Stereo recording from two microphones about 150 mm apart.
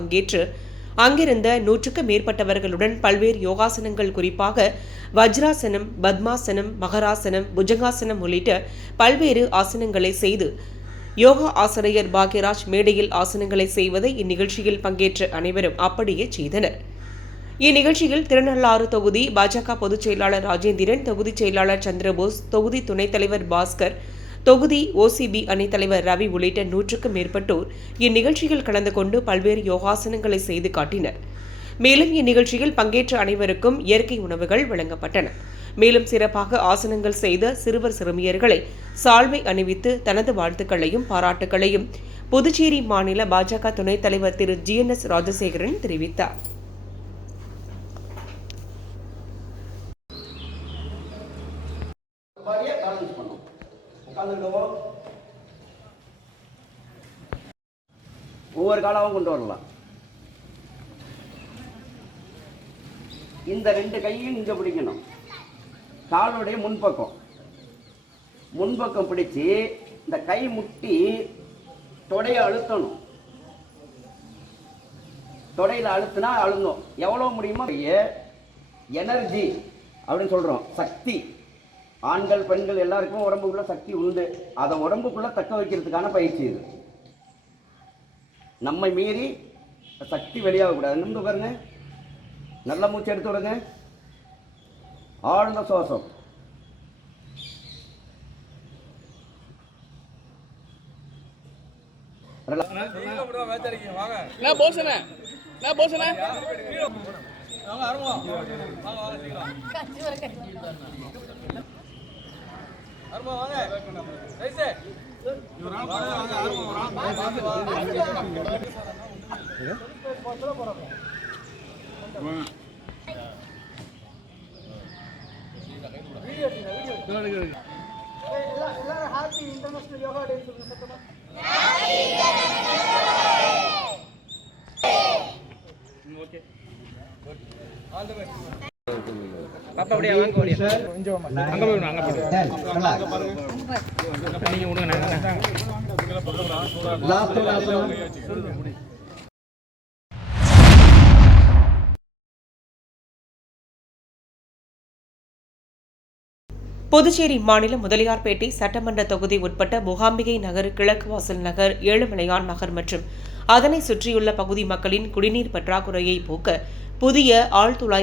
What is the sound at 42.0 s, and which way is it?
Speech, 5° left (ahead or behind).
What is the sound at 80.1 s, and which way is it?
Speech, 25° left (ahead or behind).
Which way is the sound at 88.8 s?
20° left (ahead or behind).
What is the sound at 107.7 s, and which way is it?
Speech, 15° right (ahead or behind).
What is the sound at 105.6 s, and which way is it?
Speech, 55° right (ahead or behind).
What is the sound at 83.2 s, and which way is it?
A man's voice, 10° left (ahead or behind).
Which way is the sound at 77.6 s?
15° left (ahead or behind).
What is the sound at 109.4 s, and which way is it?
Speech, 5° left (ahead or behind).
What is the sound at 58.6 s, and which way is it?
A man's voice, 20° left (ahead or behind).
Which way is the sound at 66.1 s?
20° left (ahead or behind).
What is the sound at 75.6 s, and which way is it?
A man's voice, 5° left (ahead or behind).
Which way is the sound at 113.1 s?
15° right (ahead or behind).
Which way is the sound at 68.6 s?
15° left (ahead or behind).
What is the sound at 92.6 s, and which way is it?
A man's voice, 20° left (ahead or behind).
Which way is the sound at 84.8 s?
20° left (ahead or behind).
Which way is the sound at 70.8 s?
10° left (ahead or behind).